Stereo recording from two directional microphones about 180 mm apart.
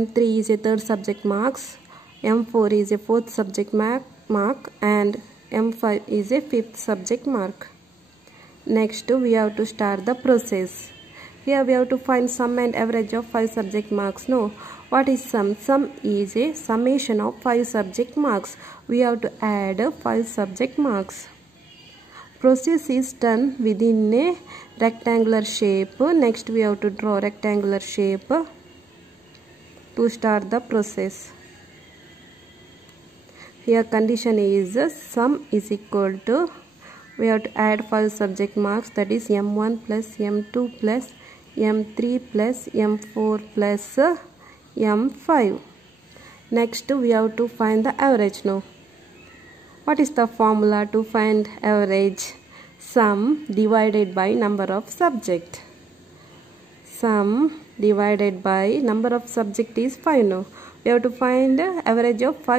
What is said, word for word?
M three is a third subject marks, M four is a fourth subject mark, and M five is a fifth subject mark. Next we have to start the process. Here we have to find sum and average of five subject marks. No, what is sum? Sum is a summation of five subject marks. We have to add five subject marks. Process is done within a rectangular shape. Next we have to draw rectangular shape to start the process. Here condition is sum is equal to, we have to add five subject marks, that is M one plus M two plus M three plus M four plus M five. Next we have to find the average now. What is the formula to find average? Sum divided by number of subject. Sum divided by number of subject is five now. We have to find average of five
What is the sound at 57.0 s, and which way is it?
A woman's voice, 20° right (ahead or behind).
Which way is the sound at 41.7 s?
15° right (ahead or behind).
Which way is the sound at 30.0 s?
15° right (ahead or behind).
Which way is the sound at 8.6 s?
20° right (ahead or behind).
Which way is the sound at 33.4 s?
15° right (ahead or behind).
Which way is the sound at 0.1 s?
20° right (ahead or behind).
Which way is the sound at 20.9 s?
15° right (ahead or behind).